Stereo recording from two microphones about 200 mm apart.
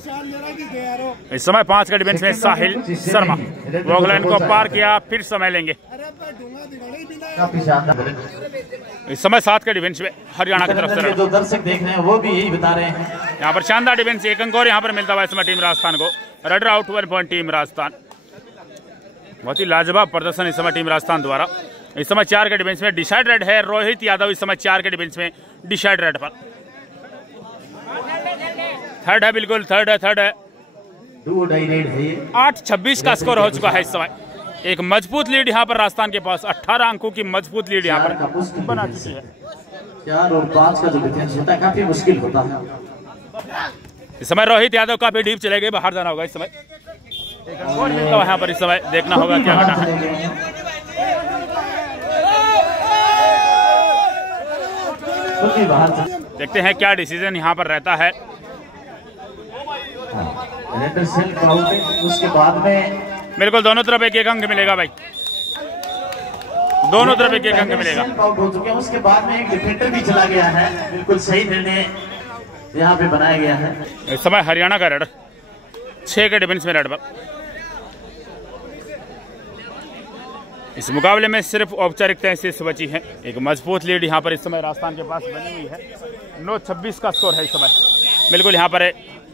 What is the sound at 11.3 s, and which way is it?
A man's voice, 35° right (ahead or behind).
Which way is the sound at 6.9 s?
40° left (ahead or behind).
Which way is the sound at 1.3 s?
15° right (ahead or behind).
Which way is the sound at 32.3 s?
10° left (ahead or behind).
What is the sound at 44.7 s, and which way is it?
Speech, centre (ahead or behind).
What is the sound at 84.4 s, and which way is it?
A man's voice, 20° left (ahead or behind).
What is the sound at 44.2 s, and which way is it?
A man's voice, centre (ahead or behind).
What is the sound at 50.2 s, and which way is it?
Chatter, 55° right (ahead or behind).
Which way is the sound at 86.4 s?
Centre (ahead or behind).